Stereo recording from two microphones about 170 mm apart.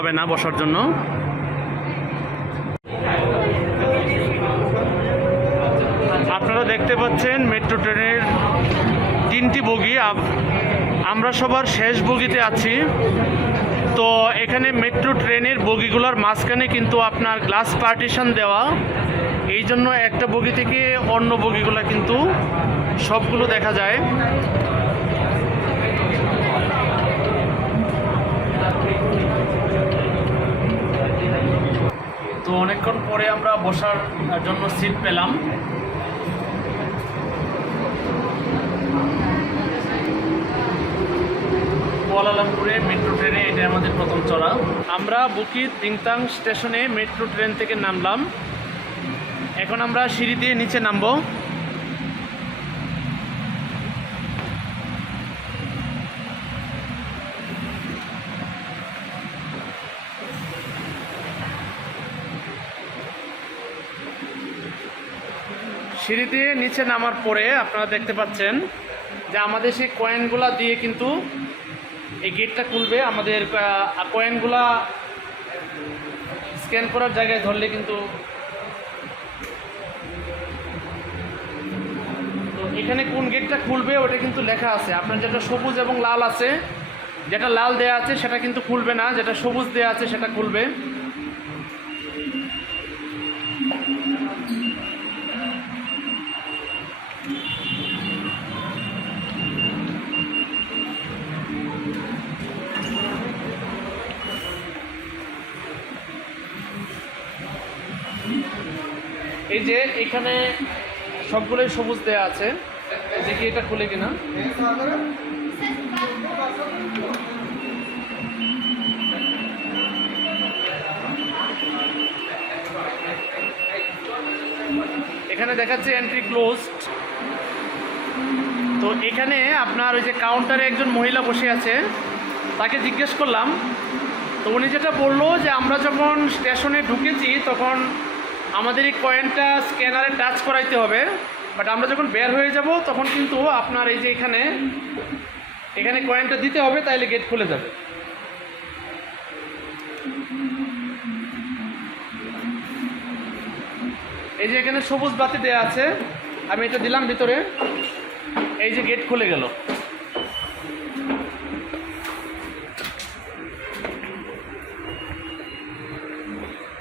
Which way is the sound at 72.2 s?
5° right (ahead or behind).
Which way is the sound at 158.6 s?
10° right (ahead or behind).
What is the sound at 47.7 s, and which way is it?
A man's voice, centre (ahead or behind).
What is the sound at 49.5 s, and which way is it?
A man's voice, 5° right (ahead or behind).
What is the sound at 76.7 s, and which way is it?
A man's voice, 10° right (ahead or behind).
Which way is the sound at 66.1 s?
10° left (ahead or behind).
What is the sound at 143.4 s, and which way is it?
A man's voice, 15° right (ahead or behind).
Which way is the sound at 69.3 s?
15° right (ahead or behind).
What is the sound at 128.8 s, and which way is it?
A man's voice, 15° right (ahead or behind).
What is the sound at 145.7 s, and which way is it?
A man's voice, 15° right (ahead or behind).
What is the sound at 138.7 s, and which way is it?
A man's voice, 10° right (ahead or behind).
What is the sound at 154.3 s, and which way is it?
A man's voice, 10° right (ahead or behind).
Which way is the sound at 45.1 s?
5° right (ahead or behind).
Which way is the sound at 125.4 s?
15° right (ahead or behind).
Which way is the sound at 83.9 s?
15° right (ahead or behind).